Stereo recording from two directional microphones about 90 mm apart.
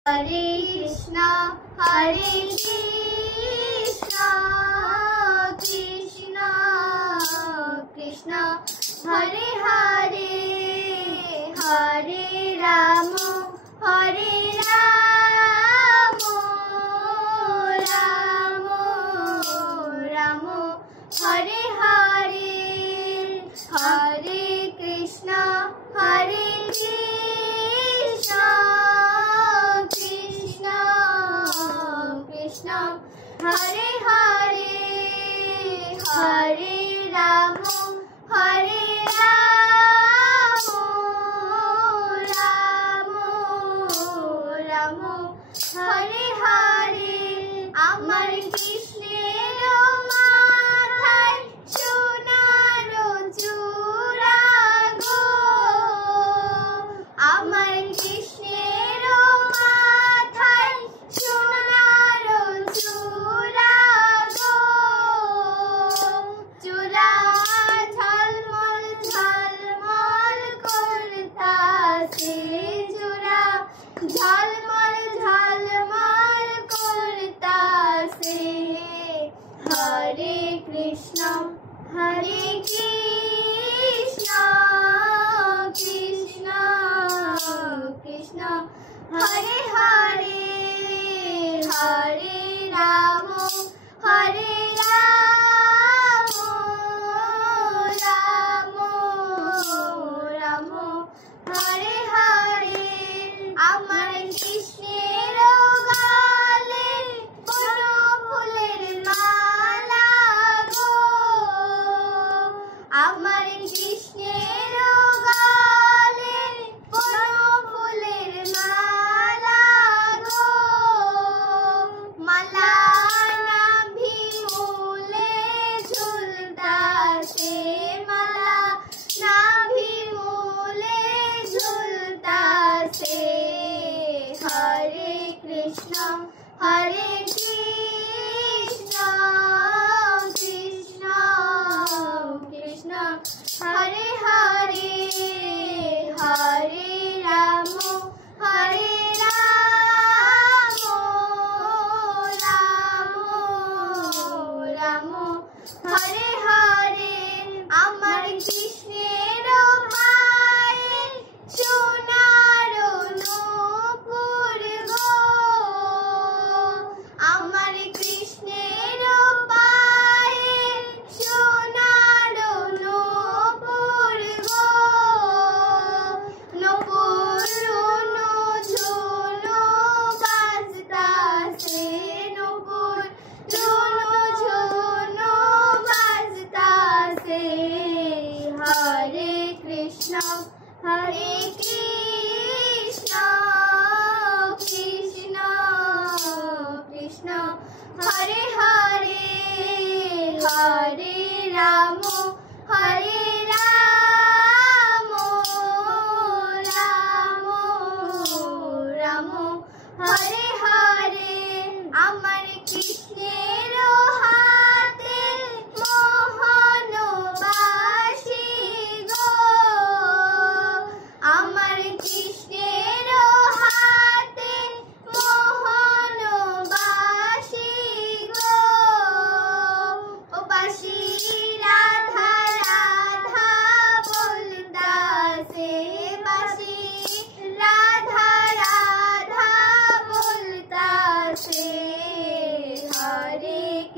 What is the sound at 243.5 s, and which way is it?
Child singing, 45° right (ahead or behind).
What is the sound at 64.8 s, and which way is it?
Cat, 45° right (ahead or behind).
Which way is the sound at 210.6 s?
45° right (ahead or behind).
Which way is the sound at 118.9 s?
30° right (ahead or behind).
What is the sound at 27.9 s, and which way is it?
Child singing, 40° right (ahead or behind).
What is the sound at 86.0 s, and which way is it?
Child singing, 45° right (ahead or behind).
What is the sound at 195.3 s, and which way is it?
Child singing, 45° right (ahead or behind).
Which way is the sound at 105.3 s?
35° right (ahead or behind).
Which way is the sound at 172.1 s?
40° right (ahead or behind).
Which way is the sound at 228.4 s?
45° right (ahead or behind).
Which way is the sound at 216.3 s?
45° right (ahead or behind).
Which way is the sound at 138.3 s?
40° right (ahead or behind).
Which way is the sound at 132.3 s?
40° right (ahead or behind).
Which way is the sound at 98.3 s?
50° right (ahead or behind).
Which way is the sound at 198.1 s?
45° right (ahead or behind).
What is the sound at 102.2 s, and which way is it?
Child singing, 35° right (ahead or behind).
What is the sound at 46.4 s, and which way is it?
Child singing, 35° right (ahead or behind).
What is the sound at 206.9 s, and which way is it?
Child singing, 45° right (ahead or behind).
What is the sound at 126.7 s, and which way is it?
Child singing, 40° right (ahead or behind).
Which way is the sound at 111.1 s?
55° right (ahead or behind).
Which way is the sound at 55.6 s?
60° right (ahead or behind).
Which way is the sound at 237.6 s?
45° right (ahead or behind).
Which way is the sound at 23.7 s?
55° right (ahead or behind).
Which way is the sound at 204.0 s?
45° right (ahead or behind).